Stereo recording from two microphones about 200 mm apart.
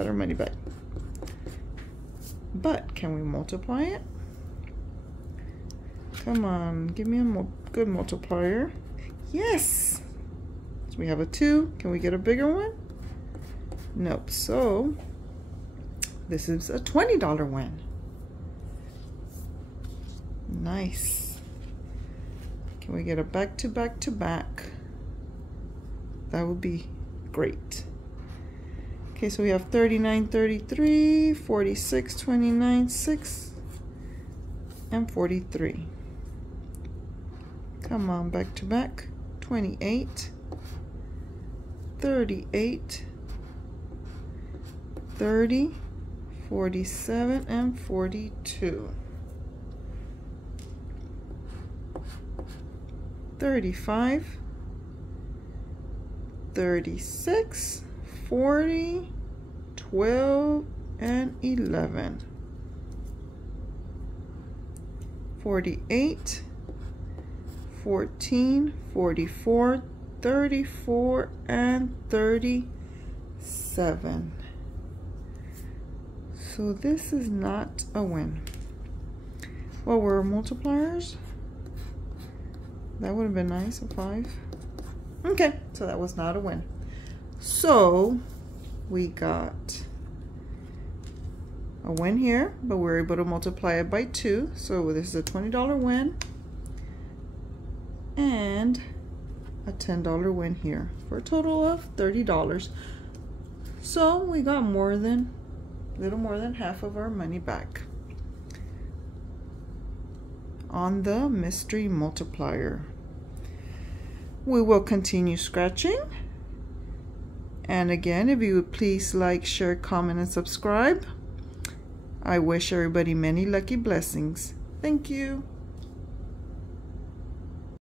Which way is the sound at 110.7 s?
5° right (ahead or behind).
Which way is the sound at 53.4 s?
Centre (ahead or behind).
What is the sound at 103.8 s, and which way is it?
A woman's voice, 30° right (ahead or behind).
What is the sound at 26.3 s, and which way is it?
Speech, centre (ahead or behind).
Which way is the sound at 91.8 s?
15° right (ahead or behind).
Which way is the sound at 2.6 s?
5° right (ahead or behind).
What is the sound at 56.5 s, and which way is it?
A woman's voice, 5° right (ahead or behind).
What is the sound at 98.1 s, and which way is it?
A woman's voice, 20° right (ahead or behind).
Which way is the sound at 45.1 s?
5° right (ahead or behind).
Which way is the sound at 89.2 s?
15° right (ahead or behind).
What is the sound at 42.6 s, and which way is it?
A woman's voice, centre (ahead or behind).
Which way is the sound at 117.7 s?
5° right (ahead or behind).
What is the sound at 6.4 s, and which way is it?
Speech, centre (ahead or behind).